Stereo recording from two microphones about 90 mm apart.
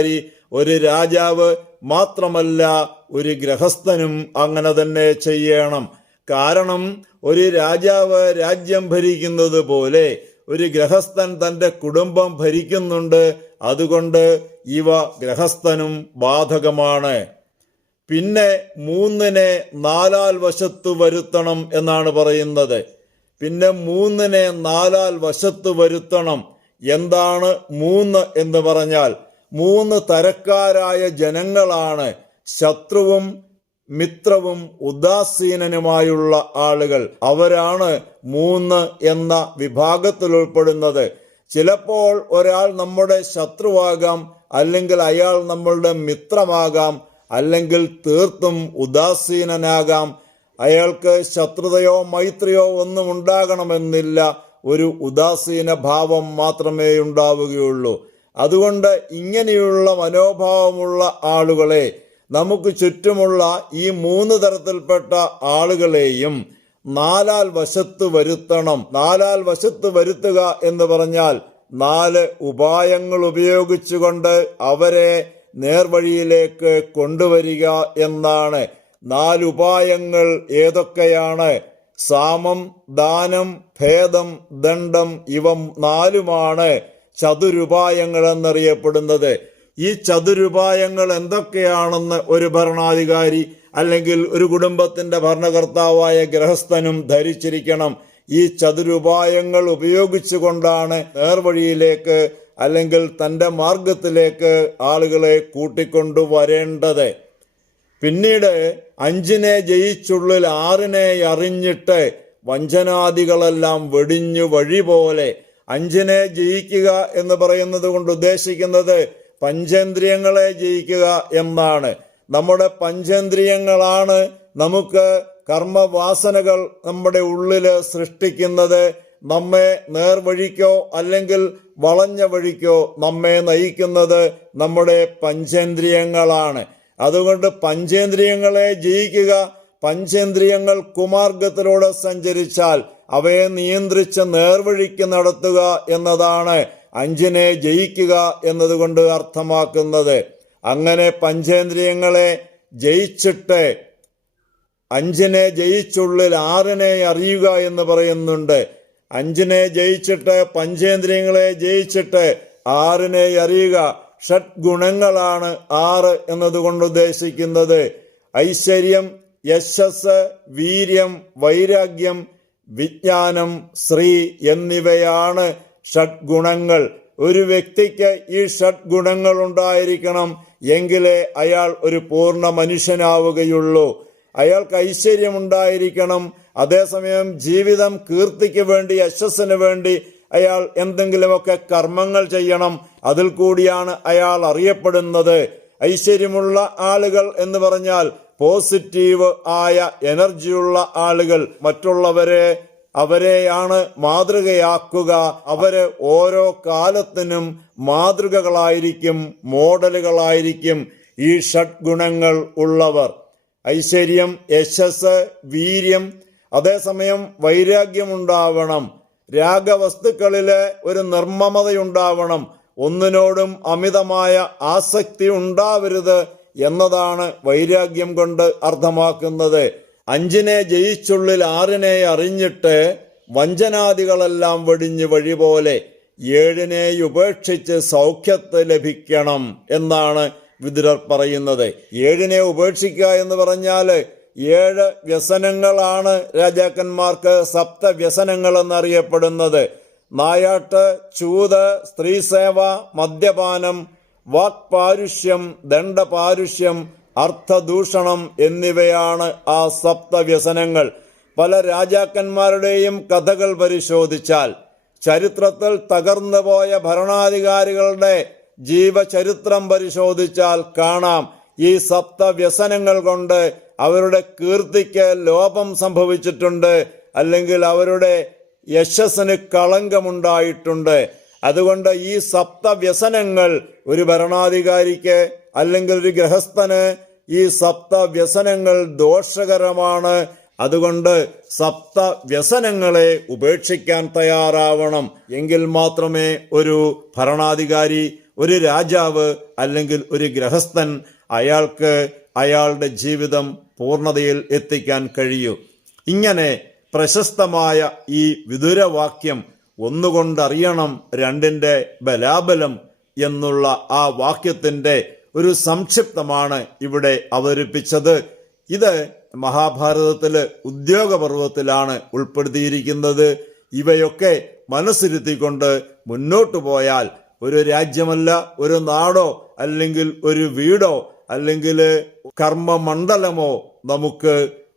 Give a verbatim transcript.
ഒരു രാജാവ് മാത്രമല്ല ഒരു ഗൃഹസ്ഥനും അങ്ങനെ തന്നെ ചെയ്യണം. കാരണം ഒരു രാജാവ് രാജ്യം ഭരിക്കുന്നത് പോലെ ഒരു ഗൃഹസ്ഥൻ തൻ്റെ കുടുംബം ഭരിക്കുന്നുണ്ട്. അതുകൊണ്ട് ഇവ ഗൃഹസ്ഥനും ബാധകമാണ്. പിന്നെ മൂന്നിനെ നാലാൽ വശത്തു വരുത്തണം എന്നാണ് പറയുന്നത്. പിന്നെ മൂന്നിനെ നാലാൽ വശത്തു വരുത്തണം. എന്താണ് മൂന്ന് എന്ന് പറഞ്ഞാൽ? മൂന്ന് തരക്കാരായ ജനങ്ങളാണ് ശത്രുവും മിത്രവും ഉദാസീനനുമായുള്ള ആളുകൾ. അവരാണ് മൂന്ന് എന്ന വിഭാഗത്തിൽ ഉൾപ്പെടുന്നത്. ചിലപ്പോൾ ഒരാൾ നമ്മുടെ ശത്രുവാകാം, അല്ലെങ്കിൽ അയാൾ നമ്മളുടെ മിത്രമാകാം, അല്ലെങ്കിൽ തീർത്തും ഉദാസീനനാകാം. അയാൾക്ക് ശത്രുതയോ മൈത്രിയോ ഒന്നും ഉണ്ടാകണമെന്നില്ല. ഒരു ഉദാസീന ഭാവം മാത്രമേ ഉണ്ടാവുകയുള്ളൂ. അതുകൊണ്ട് ഇങ്ങനെയുള്ള മനോഭാവമുള്ള ആളുകളെ, നമുക്ക് ചുറ്റുമുള്ള ഈ മൂന്ന് തരത്തിൽപ്പെട്ട ആളുകളെയും നാലാൽ വശത്ത് വരുത്തണം. നാലാൽ വശത്ത് വരുത്തുക എന്ന് പറഞ്ഞാൽ നാല് ഉപായങ്ങൾ ഉപയോഗിച്ചുകൊണ്ട് അവരെ നേർവഴിയിലേക്ക് കൊണ്ടുവരിക എന്നാണ്. നാലുപായങ്ങൾ ഏതൊക്കെയാണ്? സാമം, ദാനം, ഭേദം, ദണ്ഡം. ഇവ നാലുമാണ് ചതുരുപായങ്ങൾ എന്നറിയപ്പെടുന്നത്. ഈ ചതുരുപായങ്ങൾ എന്തൊക്കെയാണെന്ന് ഒരു ഭരണാധികാരി അല്ലെങ്കിൽ ഒരു കുടുംബത്തിന്റെ ഭരണകർത്താവായ ഗൃഹസ്ഥനും ധരിച്ചിരിക്കണം. ഈ ചതുരുപായങ്ങൾ ഉപയോഗിച്ചുകൊണ്ടാണ് നേർവഴിയിലേക്ക് അല്ലെങ്കിൽ തൻ്റെ മാർഗത്തിലേക്ക് ആളുകളെ കൂട്ടിക്കൊണ്ടുവരേണ്ടത്. പിന്നീട് അഞ്ചിനെ ജയിച്ചുള്ളിൽ ആറിനെ അറിഞ്ഞിട്ട് വഞ്ചനാദികളെല്ലാം വെടിഞ്ഞു വഴി പോലെ. അഞ്ചിനെ ജയിക്കുക എന്ന് പറയുന്നത് കൊണ്ട് ഉദ്ദേശിക്കുന്നത് പഞ്ചേന്ദ്രിയങ്ങളെ ജയിക്കുക എന്നാണ്. നമ്മുടെ പഞ്ചേന്ദ്രിയങ്ങളാണ് നമുക്ക് കർമ്മവാസനകൾ നമ്മുടെ ഉള്ളില് സൃഷ്ടിക്കുന്നത്. നമ്മെ നേർവഴിക്കോ അല്ലെങ്കിൽ വളഞ്ഞ വഴിക്കോ നമ്മെ നയിക്കുന്നത് നമ്മുടെ പഞ്ചേന്ദ്രിയങ്ങളാണ്. അതുകൊണ്ട് പഞ്ചേന്ദ്രിയങ്ങളെ ജയിക്കുക. പഞ്ചേന്ദ്രിയങ്ങൾ കുമാർഗത്തിലൂടെ സഞ്ചരിച്ചാൽ അവയെ നിയന്ത്രിച്ച് നേർവഴിക്ക് നടത്തുക എന്നതാണ് അഞ്ചിനെ ജയിക്കുക എന്നതുകൊണ്ട് അർത്ഥമാക്കുന്നത്. അങ്ങനെ പഞ്ചേന്ദ്രിയങ്ങളെ ജയിച്ചിട്ട് അഞ്ചിനെ ജയിച്ചുള്ളിൽ ആറിനെ അറിയുക എന്ന് പറയുന്നുണ്ട്. അഞ്ചിനെ ജയിച്ചിട്ട് പഞ്ചേന്ദ്രിയങ്ങളെ ജയിച്ചിട്ട് ആറിനെ അറിയുക. ഷഡ് ഗുണങ്ങളാണ് ആറ് എന്നതുകൊണ്ട് ഉദ്ദേശിക്കുന്നത്. ഐശ്വര്യം, യശസ്, വീര്യം, വൈരാഗ്യം, വിജ്ഞാനം, ശ്രീ എന്നിവയാണ് ഷഡ് ഗുണങ്ങൾ. ഒരു വ്യക്തിക്ക് ഈ ഷഡ് ഗുണങ്ങൾ ഉണ്ടായിരിക്കണം, എങ്കിലേ അയാൾ ഒരു പൂർണ്ണ മനുഷ്യനാവുകയുള്ളൂ. അയാൾക്ക് ഐശ്വര്യമുണ്ടായിരിക്കണം. അതേസമയം ജീവിതം കീർത്തിക്ക് വേണ്ടി, യശസ്സിന് വേണ്ടി അയാൾ എന്തെങ്കിലുമൊക്കെ കർമ്മങ്ങൾ ചെയ്യണം. അതിൽ കൂടിയാണ് അയാൾ അറിയപ്പെടുന്നത്. ഐശ്വര്യമുള്ള ആളുകൾ എന്ന് പറഞ്ഞാൽ പോസിറ്റീവ് ആയ എനർജിയുള്ള ആളുകൾ. മറ്റുള്ളവരെ അവരെയാണ് മാതൃകയാക്കുക. അവര് ഓരോ കാലത്തിനും മാതൃകകളായിരിക്കും, മോഡലുകളായിരിക്കും ഈ ഷഡ്ഗുണങ്ങൾ ഉള്ളവർ. ഐശ്വര്യം, യശസ്, വീര്യം, അതേസമയം വൈരാഗ്യമുണ്ടാവണം. രാഗവസ്തുക്കളിലെ ഒരു നിർമ്മമതയുണ്ടാവണം. ഒന്നിനോടും അമിതമായ ആസക്തി ഉണ്ടാവരുത് എന്നതാണ് വൈരാഗ്യം കൊണ്ട് അർത്ഥമാക്കുന്നത്. അഞ്ചിനെ ജയിച്ചുള്ളിൽ ആറിനെ അറിഞ്ഞിട്ട് വഞ്ചനാദികളെല്ലാം വെടിഞ്ഞ് വഴി പോലെ ഏഴിനെ ഉപേക്ഷിച്ച് സൗഖ്യത്തെ ലഭിക്കണം എന്നാണ് വിദുരർ പറയുന്നത്. ഏഴിനെ ഉപേക്ഷിക്കുക എന്ന് പറഞ്ഞാൽ ഏഴ് വ്യസനങ്ങളാണ് രാജാക്കന്മാർക്ക് സപ്ത വ്യസനങ്ങൾ എന്നറിയപ്പെടുന്നത്. നായാട്ട്, ചൂത്, സ്ത്രീസേവ, മദ്യപാനം, വാക്പാരുഷ്യം, ദണ്ഡപാരുഷ്യം, അർത്ഥദൂഷണം എന്നിവയാണ് ആ സപ്തവ്യസനങ്ങൾ. പല രാജാക്കന്മാരുടെയും കഥകൾ പരിശോധിച്ചാൽ ചരിത്രത്തിൽ തകർന്നു പോയ ഭരണാധികാരികളുടെ ജീവചരിത്രം പരിശോധിച്ചാൽ കാണാം ഈ സപ്തവ്യസനങ്ങൾ കൊണ്ട് അവരുടെ കീർത്തിക്ക് ലോപം സംഭവിച്ചിട്ടുണ്ട്, അല്ലെങ്കിൽ അവരുടെ യശസ്സിന് കളങ്കമുണ്ടായിട്ടുണ്ട്. അതുകൊണ്ട് ഈ സപ്തവ്യസനങ്ങൾ ഒരു ഭരണാധികാരിക്ക് അല്ലെങ്കിൽ ഒരു ഗൃഹസ്ഥന് ഈ സപ്തവ്യസനങ്ങൾ ദോഷകരമാണ്. അതുകൊണ്ട് സപ്തവ്യസനങ്ങളെ ഉപേക്ഷിക്കാൻ തയ്യാറാവണം. എങ്കിൽ മാത്രമേ ഒരു ഭരണാധികാരി, ഒരു രാജാവ് അല്ലെങ്കിൽ ഒരു ഗൃഹസ്ഥൻ അയാൾക്ക് അയാളുടെ ജീവിതം പൂർണ്ണതയിൽ എത്തിക്കാൻ കഴിയൂ. ഇങ്ങനെ പ്രശസ്തമായ ഈ വിദുരവാക്യം ഒന്നുകൊണ്ടറിയണം രണ്ടിന്റെ ബലാബലം എന്നുള്ള ആ വാക്യത്തിന്റെ ഒരു സംക്ഷിപ്തമാണ് ഇവിടെ അവതരിപ്പിച്ചത്. ഇത് മഹാഭാരതത്തില് ഉദ്യോഗപർവത്തിലാണ് ഉൾപ്പെടുത്തിയിരിക്കുന്നത്. ഇവയൊക്കെ മനസ്സിരുത്തിക്കൊണ്ട് മുന്നോട്ടു പോയാൽ ഒരു രാജ്യമല്ല, ഒരു നാടോ അല്ലെങ്കിൽ ഒരു വീടോ അല്ലെങ്കിൽ കർമ്മമണ്ഡലമോ നമുക്ക്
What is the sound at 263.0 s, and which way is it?
A man's voice, 25° left (ahead or behind).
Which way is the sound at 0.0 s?
30° left (ahead or behind).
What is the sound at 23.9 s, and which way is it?
A man's voice, 30° left (ahead or behind).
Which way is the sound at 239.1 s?
30° left (ahead or behind).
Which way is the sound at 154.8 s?
35° left (ahead or behind).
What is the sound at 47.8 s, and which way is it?
Mantra, 35° left (ahead or behind).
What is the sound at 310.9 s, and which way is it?
A man's voice, 35° left (ahead or behind).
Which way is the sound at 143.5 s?
35° left (ahead or behind).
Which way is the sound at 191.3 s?
30° left (ahead or behind).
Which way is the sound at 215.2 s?
40° left (ahead or behind).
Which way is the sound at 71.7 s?
30° left (ahead or behind).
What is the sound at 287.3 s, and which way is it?
A man's voice, 30° left (ahead or behind).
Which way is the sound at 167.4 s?
30° left (ahead or behind).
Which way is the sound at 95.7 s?
30° left (ahead or behind).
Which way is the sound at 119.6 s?
35° left (ahead or behind).